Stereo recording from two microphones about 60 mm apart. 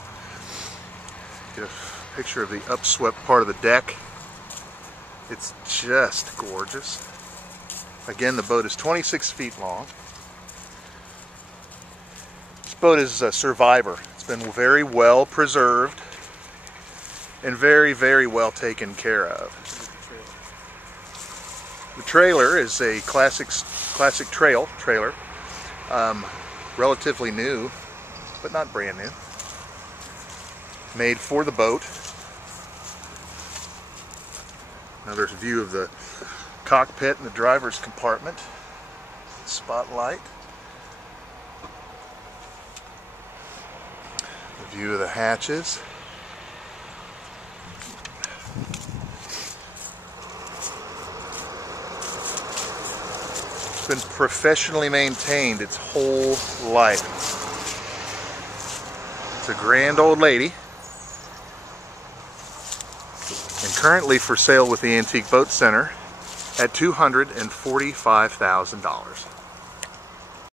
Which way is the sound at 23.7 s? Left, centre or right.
Right.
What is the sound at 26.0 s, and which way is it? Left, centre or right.
Speech, centre.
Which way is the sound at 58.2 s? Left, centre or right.
Right.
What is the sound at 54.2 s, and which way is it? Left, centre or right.
Speech, centre.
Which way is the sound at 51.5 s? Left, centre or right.
Right.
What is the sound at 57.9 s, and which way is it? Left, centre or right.
Vehicle, centre.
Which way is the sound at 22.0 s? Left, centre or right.
Centre.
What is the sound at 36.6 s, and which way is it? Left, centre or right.
Speech, centre.